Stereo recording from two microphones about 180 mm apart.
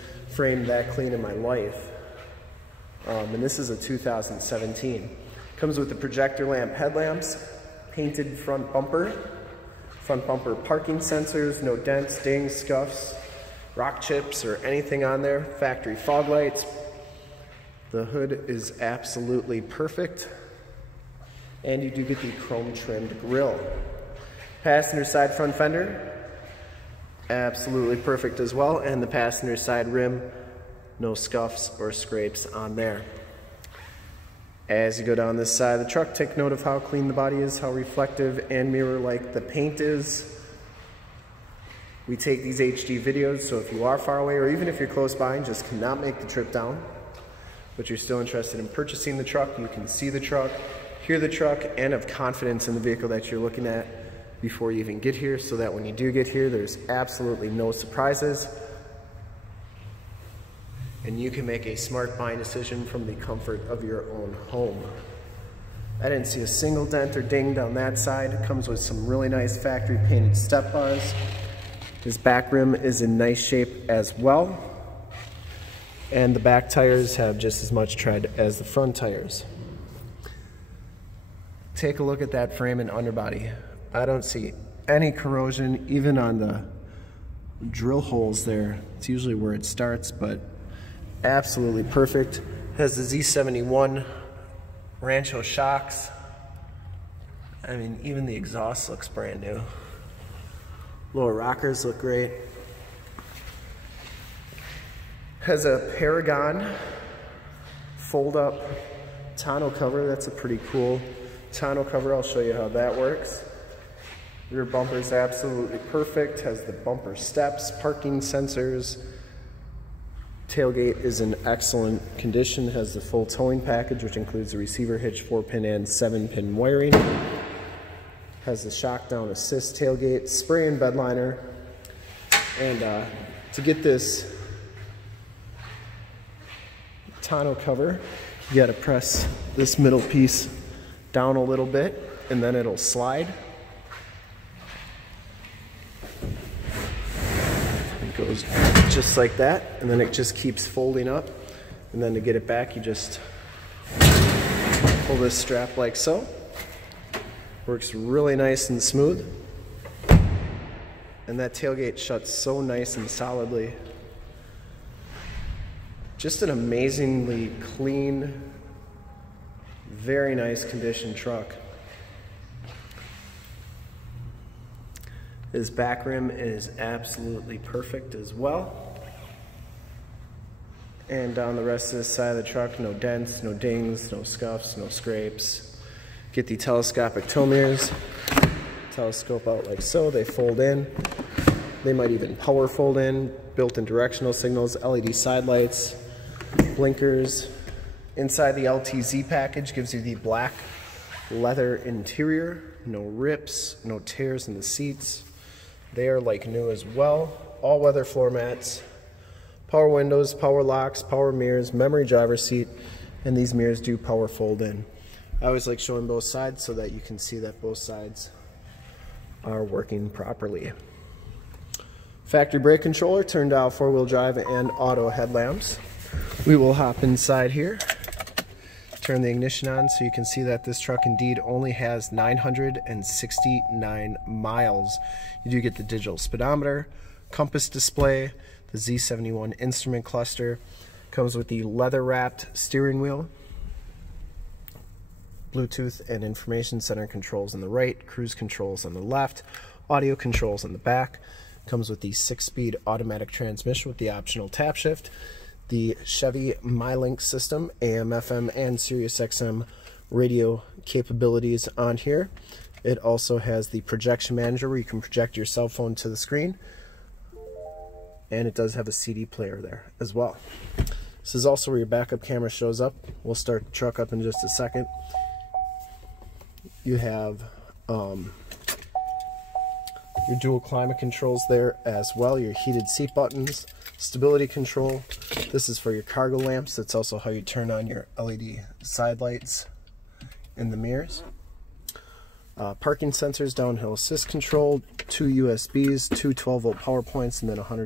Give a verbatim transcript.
framed that clean in my life. Um, and this is a two thousand seventeen. Comes with the projector lamp headlamps, painted front bumper, front bumper parking sensors, no dents, dings, scuffs, rock chips, or anything on there. Factory fog lights. The hood is absolutely perfect. And you do get the chrome trimmed grille. Passenger side front fender, absolutely perfect as well. And the passenger side rim, no scuffs or scrapes on there. As you go down this side of the truck, take note of how clean the body is, how reflective and mirror-like the paint is. We take these H D videos, so if you are far away or even if you're close by and just cannot make the trip down, but you're still interested in purchasing the truck, you can see the truck, hear the truck, and have confidence in the vehicle that you're looking at before you even get here, so that when you do get here, there's absolutely no surprises. And you can make a smart buying decision from the comfort of your own home. I didn't see a single dent or ding down that side. It comes with some really nice factory painted step bars. This back rim is in nice shape as well. And the back tires have just as much tread as the front tires. Take a look at that frame and underbody. I don't see any corrosion, even on the drill holes there. It's usually where it starts, but absolutely perfect. Has the Z seventy-one Rancho shocks. I mean, even the exhaust looks brand new. Lower rockers look great. Has a Paragon fold-up tonneau cover. That's a pretty cool tonneau cover. I'll show you how that works. Rear bumper is absolutely perfect. Has the bumper steps, parking sensors. Tailgate is in excellent condition. Has the full towing package, which includes the receiver hitch, four pin and seven pin wiring. Has the shock down assist tailgate, spray and bed liner. And uh, to get this tonneau cover, you gotta press this middle piece down a little bit and then it'll slide. It goes just like that, and then it just keeps folding up. And then to get it back, you just pull this strap like so. Works really nice and smooth. And that tailgate shuts so nice and solidly. Just an amazingly clean, very nice condition truck. This back rim is absolutely perfect as well. And down the rest of this side of the truck, no dents, no dings, no scuffs, no scrapes. Get the telescopic tow mirrors. Telescope out like so, they fold in. They might even power fold in. Built-in directional signals, L E D side lights, blinkers. Inside the L T Z package gives you the black leather interior. No rips, no tears in the seats. They are like new as well. All-weather floor mats, power windows, power locks, power mirrors, memory driver's seat, and these mirrors do power fold in. I always like showing both sides so that you can see that both sides are working properly. Factory brake controller, turn dial four-wheel drive, and auto headlamps. We will hop inside here, turn the ignition on so you can see that this truck indeed only has nine hundred sixty-nine miles. You do get the digital speedometer, compass display, the Z seventy-one instrument cluster. Comes with the leather wrapped steering wheel, Bluetooth and information center controls on the right, cruise controls on the left, audio controls on the back. Comes with the six-speed automatic transmission with the optional tap shift. The Chevy MyLink system, A M F M and Sirius X M radio capabilities on here. It also has the projection manager where you can project your cell phone to the screen. And it does have a C D player there as well. This is also where your backup camera shows up. We'll start the truck up in just a second. You have um, your dual climate controls there as well, your heated seat buttons, stability control. This is for your cargo lamps. That's also how you turn on your L E D side lights in the mirrors. Uh, parking sensors, downhill assist control, two U S Bs, two twelve volt power points, and then one hundred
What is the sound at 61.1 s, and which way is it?
A man's voice, centre (ahead or behind).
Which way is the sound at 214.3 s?
40° left (ahead or behind).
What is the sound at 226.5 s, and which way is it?
Speech, 35° right (ahead or behind).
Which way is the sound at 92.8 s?
5° left (ahead or behind).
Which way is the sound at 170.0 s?
5° left (ahead or behind).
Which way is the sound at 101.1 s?
10° left (ahead or behind).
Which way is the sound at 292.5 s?
20° left (ahead or behind).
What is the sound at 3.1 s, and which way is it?
Speech, 10° left (ahead or behind).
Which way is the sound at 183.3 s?
10° right (ahead or behind).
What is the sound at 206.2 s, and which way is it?
A man's voice, centre (ahead or behind).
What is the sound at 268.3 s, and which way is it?
Speech, 15° left (ahead or behind).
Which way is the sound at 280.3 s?
40° left (ahead or behind).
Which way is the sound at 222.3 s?
30° left (ahead or behind).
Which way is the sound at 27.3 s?
5° left (ahead or behind).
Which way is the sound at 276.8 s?
25° left (ahead or behind).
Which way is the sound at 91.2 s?
20° left (ahead or behind).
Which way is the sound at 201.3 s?
20° left (ahead or behind).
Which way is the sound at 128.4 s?
20° left (ahead or behind).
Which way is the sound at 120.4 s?
10° left (ahead or behind).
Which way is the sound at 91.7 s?
25° left (ahead or behind).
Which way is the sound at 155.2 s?
Centre (ahead or behind).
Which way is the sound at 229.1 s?
5° left (ahead or behind).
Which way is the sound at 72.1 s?
10° left (ahead or behind).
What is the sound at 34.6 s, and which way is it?
Speech, 5° right (ahead or behind).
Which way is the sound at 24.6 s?
10° left (ahead or behind).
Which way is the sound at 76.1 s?
45° left (ahead or behind).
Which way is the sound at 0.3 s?
25° left (ahead or behind).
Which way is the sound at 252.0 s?
25° left (ahead or behind).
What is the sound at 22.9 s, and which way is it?
A man's voice, 20° left (ahead or behind).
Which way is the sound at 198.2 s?
10° left (ahead or behind).